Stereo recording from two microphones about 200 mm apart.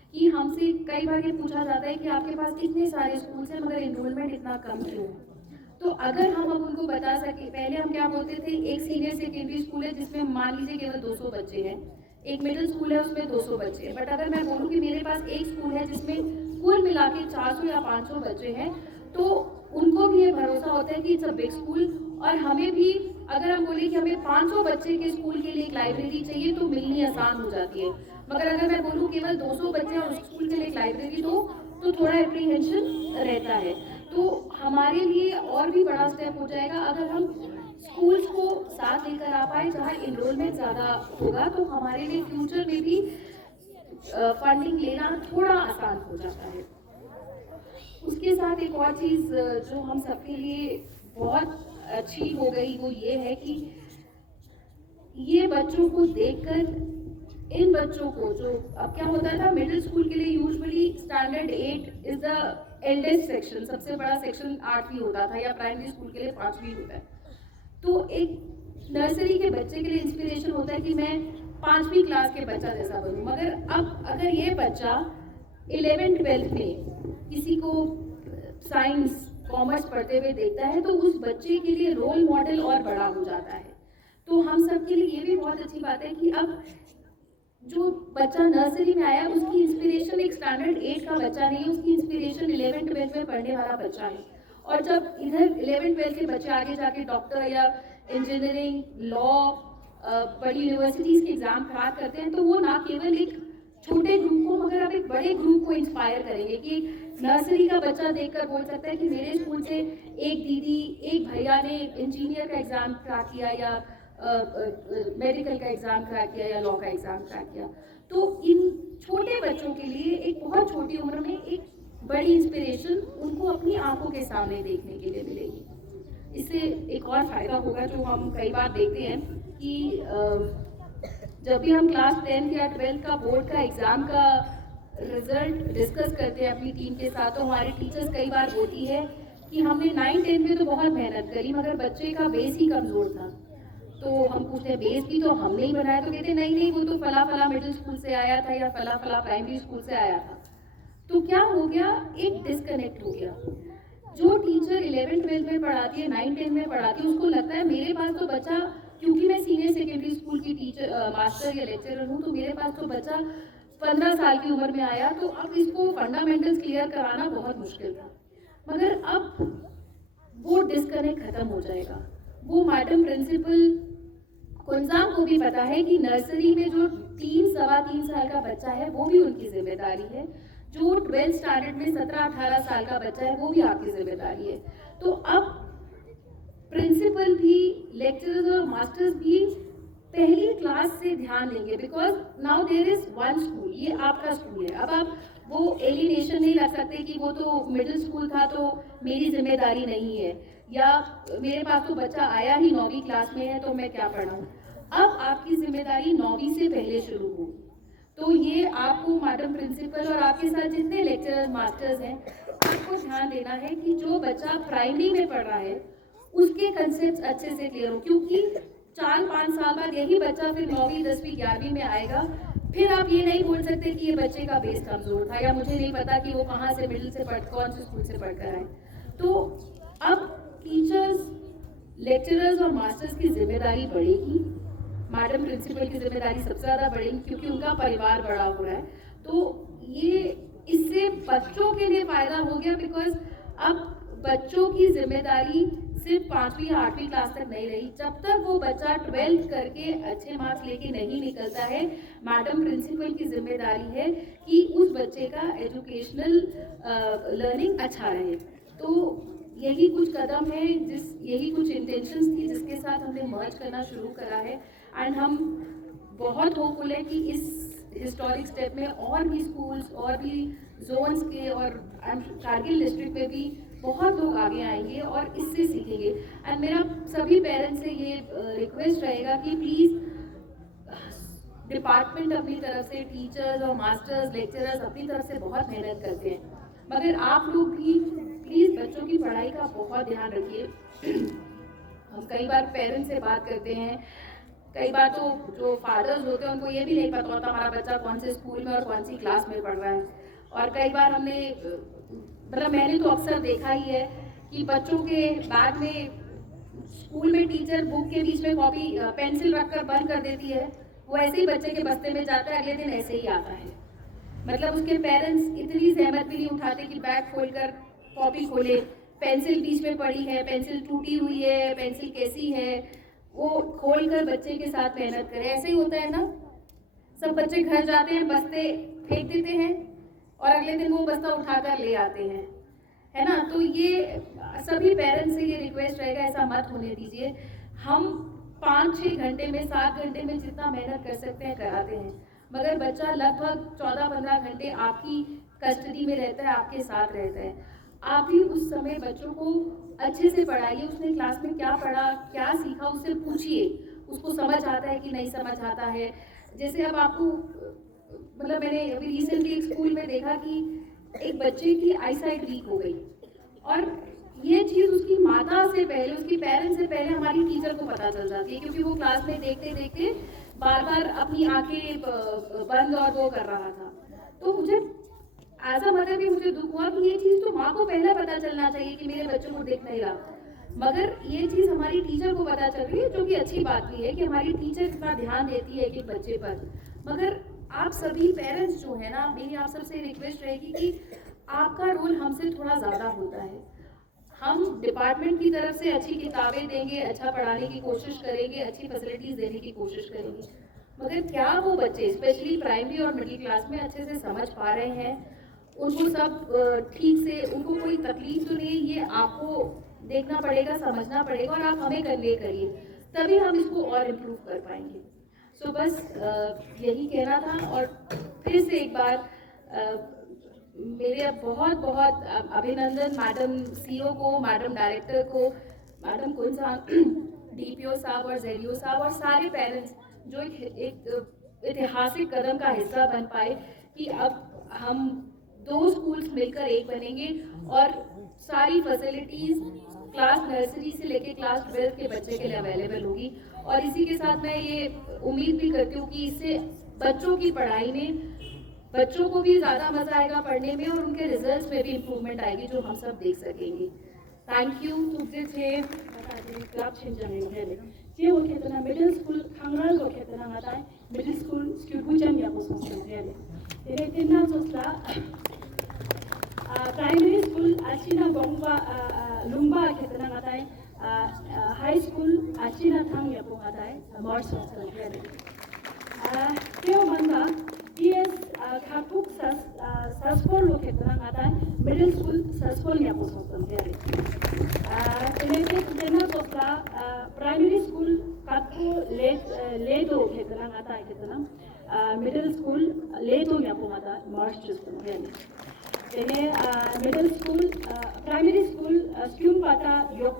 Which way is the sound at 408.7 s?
5° right (ahead or behind).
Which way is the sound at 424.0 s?
40° right (ahead or behind).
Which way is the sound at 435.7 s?
40° right (ahead or behind).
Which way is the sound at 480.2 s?
45° right (ahead or behind).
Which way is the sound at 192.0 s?
45° right (ahead or behind).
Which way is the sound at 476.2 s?
55° right (ahead or behind).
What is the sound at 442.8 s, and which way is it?
A woman's voice, 45° right (ahead or behind).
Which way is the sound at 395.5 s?
45° right (ahead or behind).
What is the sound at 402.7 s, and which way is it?
A woman's voice, 50° right (ahead or behind).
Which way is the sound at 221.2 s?
10° right (ahead or behind).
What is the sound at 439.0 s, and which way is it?
A woman's voice, 5° right (ahead or behind).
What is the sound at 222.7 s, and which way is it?
A woman's voice, 10° right (ahead or behind).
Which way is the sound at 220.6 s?
50° right (ahead or behind).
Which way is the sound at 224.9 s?
45° right (ahead or behind).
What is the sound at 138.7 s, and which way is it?
A woman's voice, 30° right (ahead or behind).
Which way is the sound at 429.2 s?
10° right (ahead or behind).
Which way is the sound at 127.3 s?
45° right (ahead or behind).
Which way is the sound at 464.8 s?
45° right (ahead or behind).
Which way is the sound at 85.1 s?
50° right (ahead or behind).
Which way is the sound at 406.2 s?
50° right (ahead or behind).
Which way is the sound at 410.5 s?
50° right (ahead or behind).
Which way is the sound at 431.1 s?
10° right (ahead or behind).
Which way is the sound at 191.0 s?
5° right (ahead or behind).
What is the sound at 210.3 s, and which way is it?
A woman's voice, 10° right (ahead or behind).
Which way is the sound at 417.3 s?
45° right (ahead or behind).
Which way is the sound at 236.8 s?
50° right (ahead or behind).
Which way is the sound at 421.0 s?
50° right (ahead or behind).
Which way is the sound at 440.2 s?
40° right (ahead or behind).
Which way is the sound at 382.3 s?
50° right (ahead or behind).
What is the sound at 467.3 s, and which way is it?
A woman's voice, 40° right (ahead or behind).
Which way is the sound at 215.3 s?
45° right (ahead or behind).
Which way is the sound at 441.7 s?
55° right (ahead or behind).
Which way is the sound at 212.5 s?
60° right (ahead or behind).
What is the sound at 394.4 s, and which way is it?
A woman's voice, 10° right (ahead or behind).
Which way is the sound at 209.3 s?
50° right (ahead or behind).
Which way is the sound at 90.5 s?
45° right (ahead or behind).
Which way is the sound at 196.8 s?
45° right (ahead or behind).